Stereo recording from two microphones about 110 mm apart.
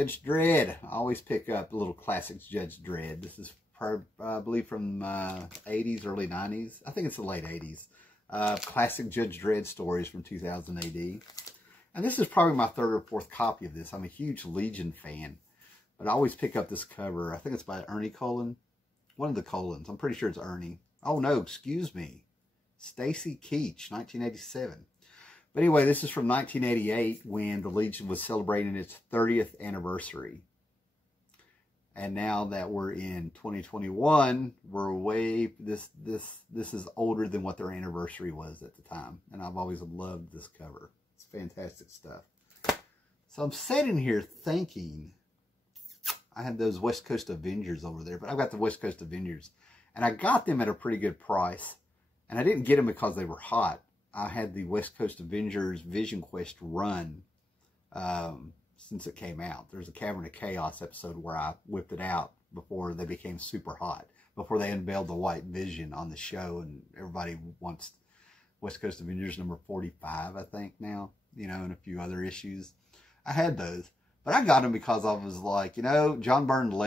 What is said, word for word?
Judge Dredd. I always pick up little classics. Judge Dredd. This is, probably, uh, I believe, from uh, eighties, early nineties. I think it's the late eighties. Uh, classic Judge Dredd stories from two thousand A D. And this is probably my third or fourth copy of this. I'm a huge Legion fan. But I always pick up this cover. I think it's by Ernie Colon. One of the Colons. I'm pretty sure it's Ernie. Oh, no, excuse me. Stacy Keach, nineteen eighty-seven. But anyway, this is from nineteen eighty-eight when the Legion was celebrating its thirtieth anniversary. And now that we're in twenty twenty-one, we're way, this, this, this is older than what their anniversary was at the time. And I've always loved this cover. It's fantastic stuff. So I'm sitting here thinking, I had those West Coast Avengers over there, but I've got the West Coast Avengers. And I got them at a pretty good price. And I didn't get them because they were hot. I had the West Coast Avengers Vision Quest run um, since it came out. There's a Cavern of Chaos episode where I whipped it out before they became super hot, before they unveiled the White Vision on the show, and everybody wants West Coast Avengers number forty-five, I think now, you know, and a few other issues. I had those, but I got them because I was like, you know, John Byrne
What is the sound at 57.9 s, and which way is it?
Speech, 10° left (ahead or behind).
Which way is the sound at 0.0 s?
20° left (ahead or behind).